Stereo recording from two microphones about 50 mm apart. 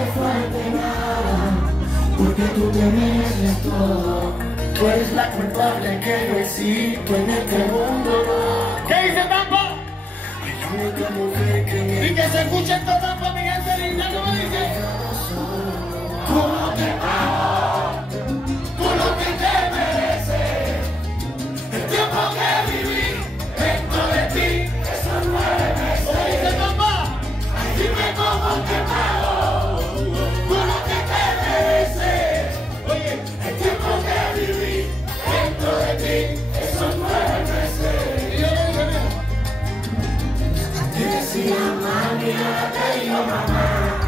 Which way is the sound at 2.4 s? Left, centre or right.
Centre.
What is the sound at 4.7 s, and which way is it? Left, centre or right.
Speech, left.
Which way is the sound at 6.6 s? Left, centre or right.
Left.